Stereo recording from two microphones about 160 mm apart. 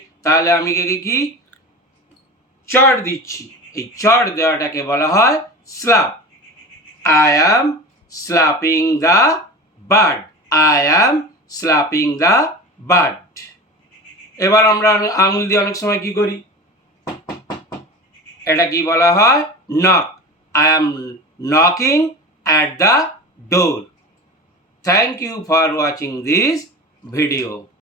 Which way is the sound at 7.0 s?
20° left (ahead or behind).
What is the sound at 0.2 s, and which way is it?
Speech, 20° left (ahead or behind).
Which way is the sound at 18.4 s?
20° left (ahead or behind).